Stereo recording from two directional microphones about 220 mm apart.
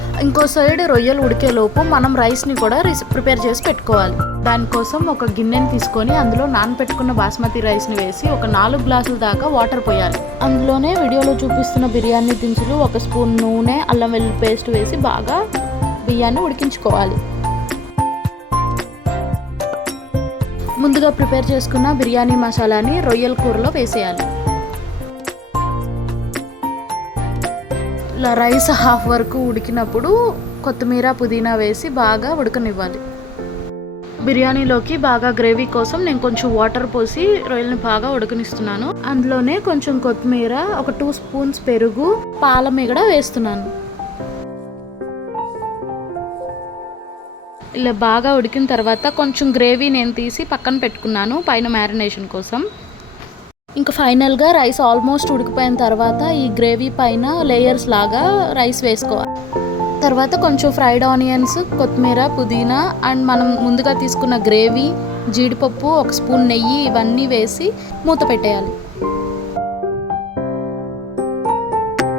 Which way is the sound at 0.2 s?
15° left (ahead or behind).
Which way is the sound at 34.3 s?
10° left (ahead or behind).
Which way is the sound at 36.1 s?
10° left (ahead or behind).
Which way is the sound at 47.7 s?
10° left (ahead or behind).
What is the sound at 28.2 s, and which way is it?
A woman's voice, 15° left (ahead or behind).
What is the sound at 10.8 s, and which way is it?
Speech, 5° left (ahead or behind).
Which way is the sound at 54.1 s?
20° left (ahead or behind).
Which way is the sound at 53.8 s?
25° left (ahead or behind).